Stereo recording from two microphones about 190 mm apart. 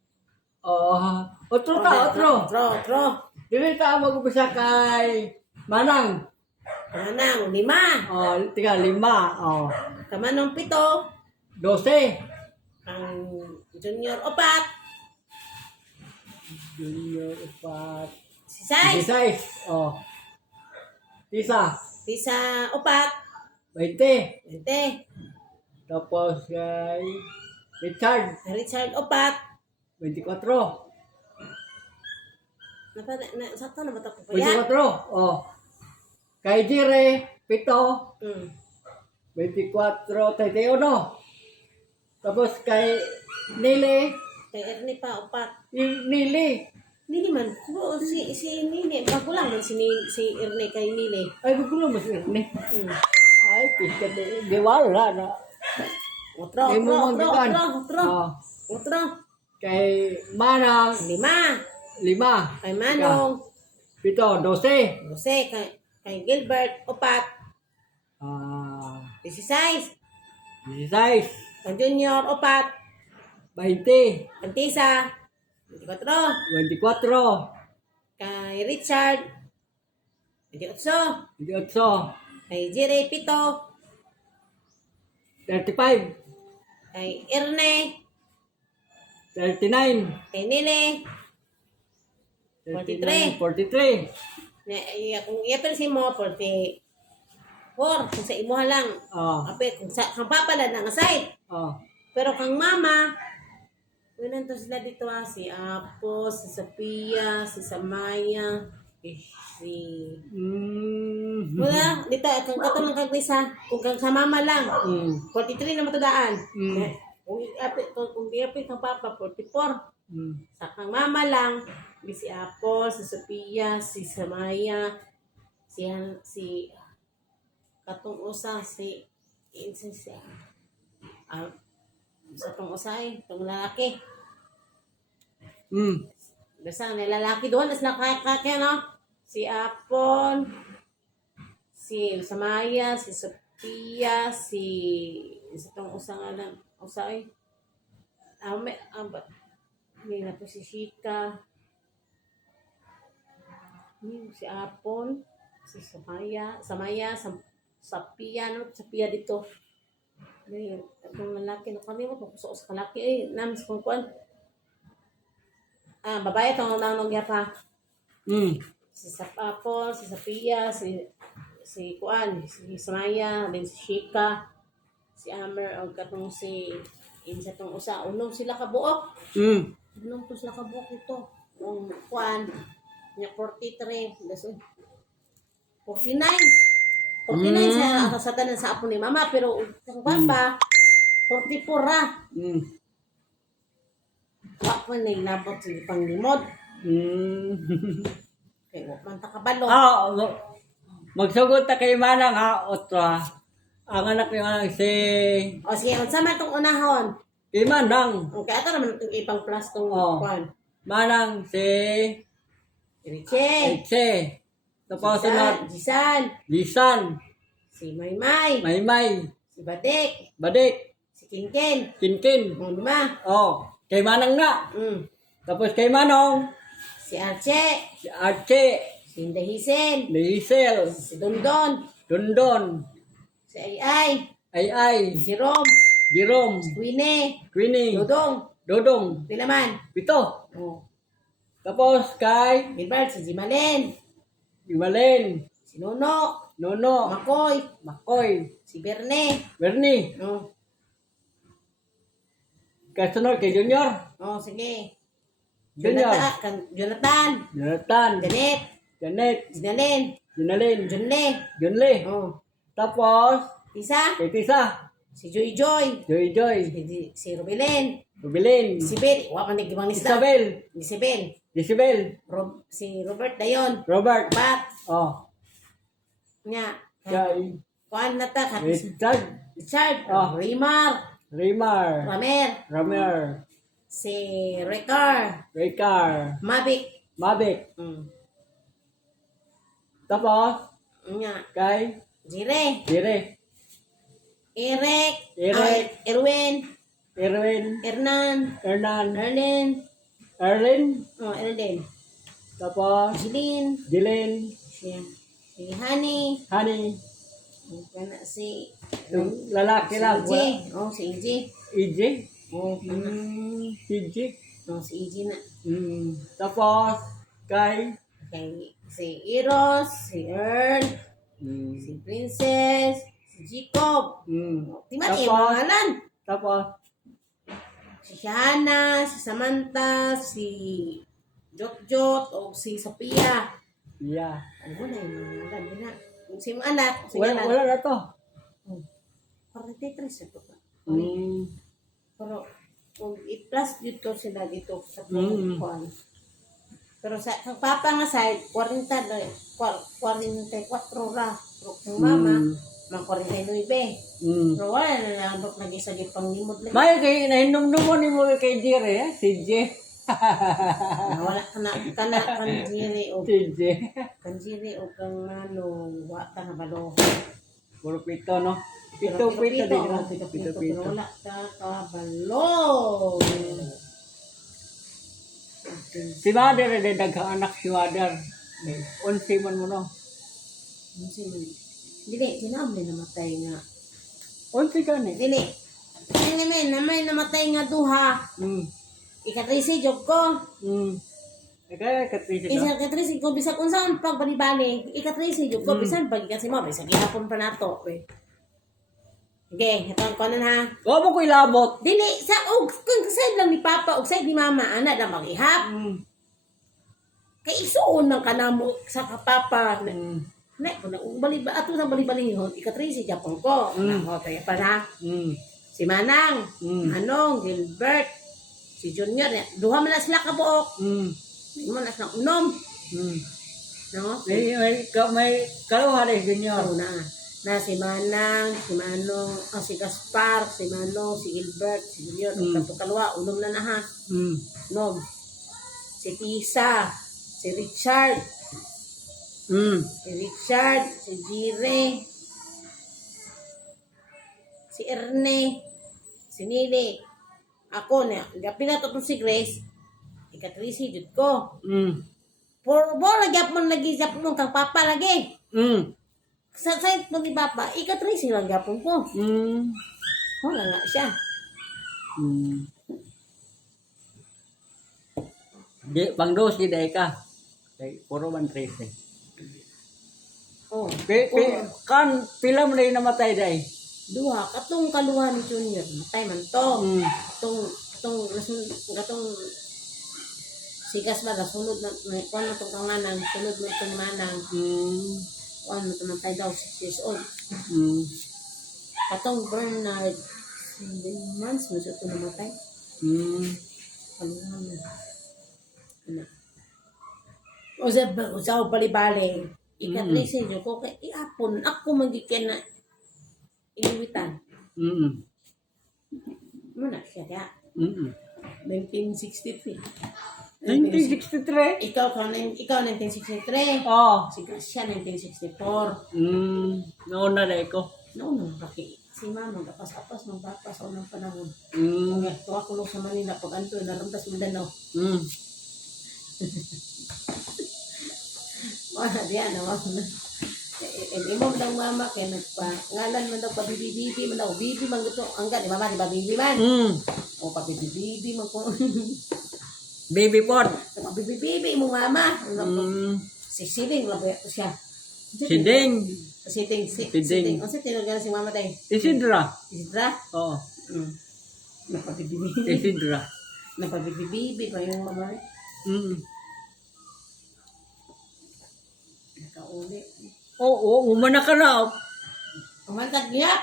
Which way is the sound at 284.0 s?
15° left (ahead or behind).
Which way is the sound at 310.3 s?
15° left (ahead or behind).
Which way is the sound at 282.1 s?
15° left (ahead or behind).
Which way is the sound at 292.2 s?
15° left (ahead or behind).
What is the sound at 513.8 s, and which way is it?
A woman's voice, centre (ahead or behind).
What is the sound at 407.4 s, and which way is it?
A woman's voice, 15° left (ahead or behind).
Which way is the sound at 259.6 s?
15° left (ahead or behind).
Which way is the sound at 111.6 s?
10° left (ahead or behind).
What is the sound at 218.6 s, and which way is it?
Speech, 5° left (ahead or behind).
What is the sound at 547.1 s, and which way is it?
Speech, centre (ahead or behind).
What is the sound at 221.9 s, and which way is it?
Speech, centre (ahead or behind).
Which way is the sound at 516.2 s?
Centre (ahead or behind).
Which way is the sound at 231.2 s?
15° left (ahead or behind).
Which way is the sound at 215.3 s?
15° left (ahead or behind).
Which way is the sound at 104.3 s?
15° left (ahead or behind).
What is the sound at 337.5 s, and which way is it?
Speech, 5° right (ahead or behind).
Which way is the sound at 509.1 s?
15° left (ahead or behind).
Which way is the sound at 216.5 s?
5° left (ahead or behind).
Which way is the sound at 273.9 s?
Centre (ahead or behind).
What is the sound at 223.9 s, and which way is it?
Speech, 5° left (ahead or behind).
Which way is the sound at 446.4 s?
15° left (ahead or behind).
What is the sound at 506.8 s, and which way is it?
A woman's voice, 20° left (ahead or behind).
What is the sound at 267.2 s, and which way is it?
A woman's voice, 15° left (ahead or behind).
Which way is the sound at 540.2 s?
5° right (ahead or behind).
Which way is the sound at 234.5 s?
Centre (ahead or behind).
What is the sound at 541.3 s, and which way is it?
Speech, 15° left (ahead or behind).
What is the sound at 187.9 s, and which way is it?
A woman's voice, 15° left (ahead or behind).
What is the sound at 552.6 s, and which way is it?
Speech, centre (ahead or behind).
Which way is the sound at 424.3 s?
10° right (ahead or behind).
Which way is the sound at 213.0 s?
15° left (ahead or behind).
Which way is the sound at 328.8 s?
15° left (ahead or behind).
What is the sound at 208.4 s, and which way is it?
A woman's voice, 15° left (ahead or behind).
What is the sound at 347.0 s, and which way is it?
Speech, 15° left (ahead or behind).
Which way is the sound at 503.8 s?
20° left (ahead or behind).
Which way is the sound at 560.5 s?
5° left (ahead or behind).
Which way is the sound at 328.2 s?
15° left (ahead or behind).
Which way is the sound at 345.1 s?
5° right (ahead or behind).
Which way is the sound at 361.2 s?
15° left (ahead or behind).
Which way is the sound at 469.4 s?
20° left (ahead or behind).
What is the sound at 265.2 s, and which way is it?
A woman's voice, 15° left (ahead or behind).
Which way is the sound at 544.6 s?
20° left (ahead or behind).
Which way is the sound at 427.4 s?
15° left (ahead or behind).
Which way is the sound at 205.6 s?
15° left (ahead or behind).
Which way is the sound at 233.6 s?
15° left (ahead or behind).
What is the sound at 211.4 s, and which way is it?
Speech, 5° left (ahead or behind).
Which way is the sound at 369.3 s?
20° left (ahead or behind).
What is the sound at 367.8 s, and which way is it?
Speech, 5° left (ahead or behind).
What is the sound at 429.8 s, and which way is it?
Speech, 15° left (ahead or behind).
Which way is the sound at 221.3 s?
15° left (ahead or behind).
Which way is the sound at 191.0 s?
15° left (ahead or behind).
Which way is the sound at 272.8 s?
15° left (ahead or behind).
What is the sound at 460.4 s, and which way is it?
A woman's voice, 15° left (ahead or behind).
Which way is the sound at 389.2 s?
15° left (ahead or behind).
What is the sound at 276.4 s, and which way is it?
A woman's voice, 15° left (ahead or behind).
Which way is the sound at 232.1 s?
5° left (ahead or behind).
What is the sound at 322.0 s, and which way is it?
A woman's voice, 15° left (ahead or behind).